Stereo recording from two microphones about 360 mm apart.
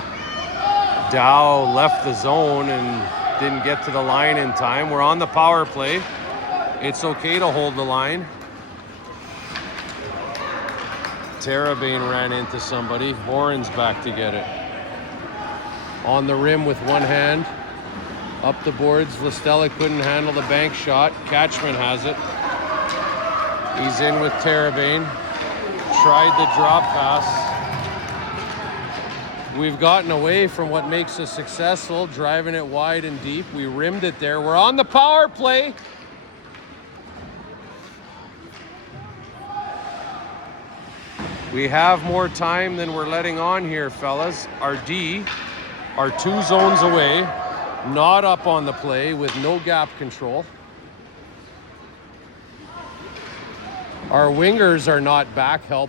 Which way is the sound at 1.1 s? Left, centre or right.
Centre.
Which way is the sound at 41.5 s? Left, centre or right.
Centre.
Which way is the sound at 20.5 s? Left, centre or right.
Left.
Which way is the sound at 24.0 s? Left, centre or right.
Centre.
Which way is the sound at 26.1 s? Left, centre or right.
Centre.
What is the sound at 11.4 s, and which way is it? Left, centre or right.
Speech, centre.